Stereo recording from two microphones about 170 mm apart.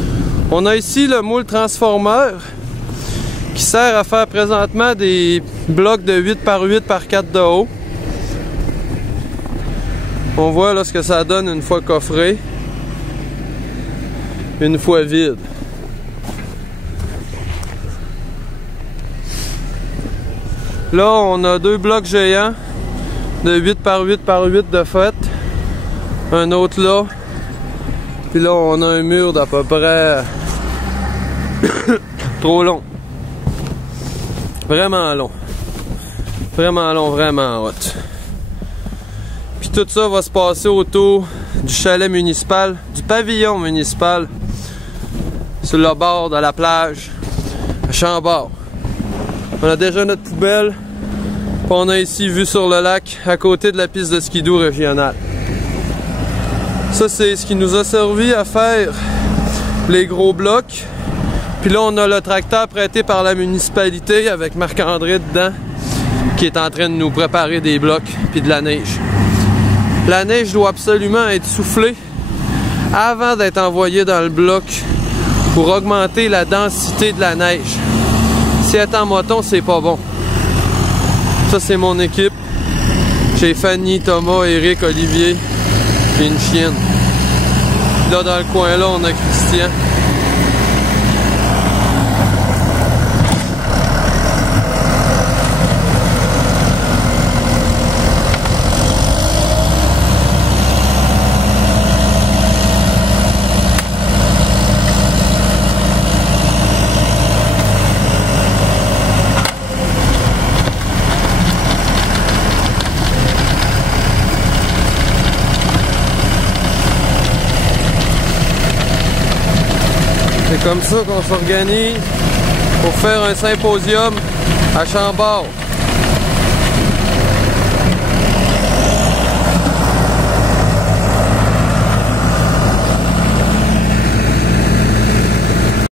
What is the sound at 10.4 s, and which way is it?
Speech, 5° left (ahead or behind).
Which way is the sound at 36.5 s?
10° left (ahead or behind).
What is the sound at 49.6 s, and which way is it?
Speech, 5° left (ahead or behind).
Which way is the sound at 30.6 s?
25° right (ahead or behind).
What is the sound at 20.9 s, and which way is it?
Speech, 5° left (ahead or behind).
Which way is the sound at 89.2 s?
60° right (ahead or behind).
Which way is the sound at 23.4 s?
5° left (ahead or behind).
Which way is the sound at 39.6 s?
5° left (ahead or behind).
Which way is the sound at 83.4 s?
Centre (ahead or behind).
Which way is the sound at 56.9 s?
Centre (ahead or behind).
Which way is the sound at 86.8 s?
60° right (ahead or behind).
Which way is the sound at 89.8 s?
65° right (ahead or behind).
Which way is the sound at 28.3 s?
20° left (ahead or behind).